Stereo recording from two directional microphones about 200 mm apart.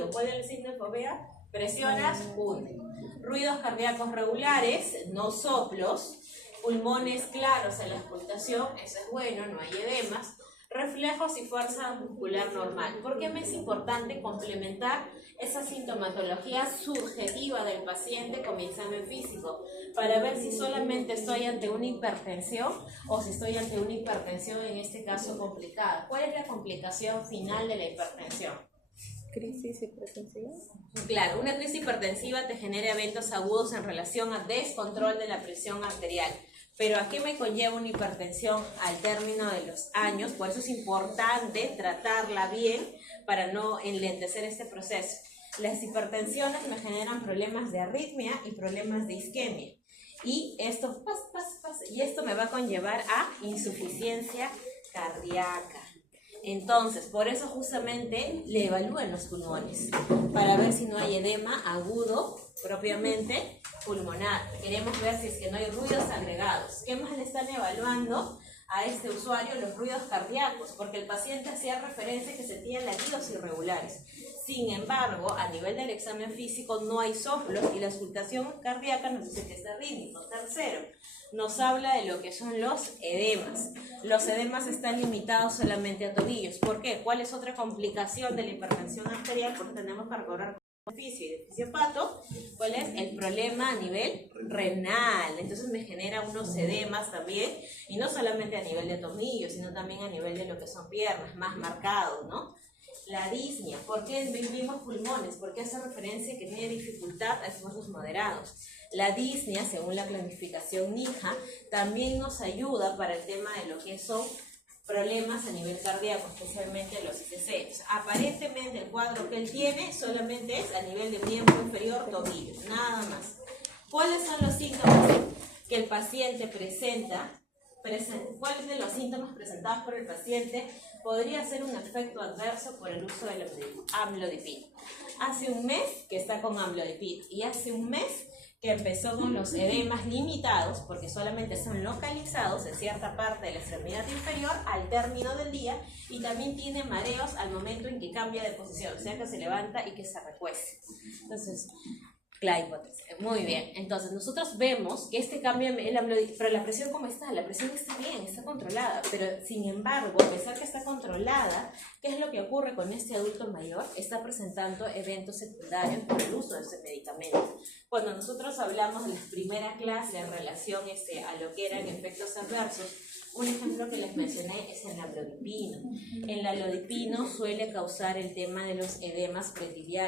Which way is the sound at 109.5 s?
15° left (ahead or behind).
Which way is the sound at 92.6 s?
Centre (ahead or behind).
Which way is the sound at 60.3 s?
30° left (ahead or behind).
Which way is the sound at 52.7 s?
5° left (ahead or behind).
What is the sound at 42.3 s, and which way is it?
A woman's voice, 5° right (ahead or behind).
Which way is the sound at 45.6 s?
10° left (ahead or behind).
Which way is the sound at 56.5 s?
Centre (ahead or behind).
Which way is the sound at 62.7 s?
15° left (ahead or behind).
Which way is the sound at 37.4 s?
10° left (ahead or behind).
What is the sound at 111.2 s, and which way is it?
A woman's voice, 20° left (ahead or behind).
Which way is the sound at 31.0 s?
5° left (ahead or behind).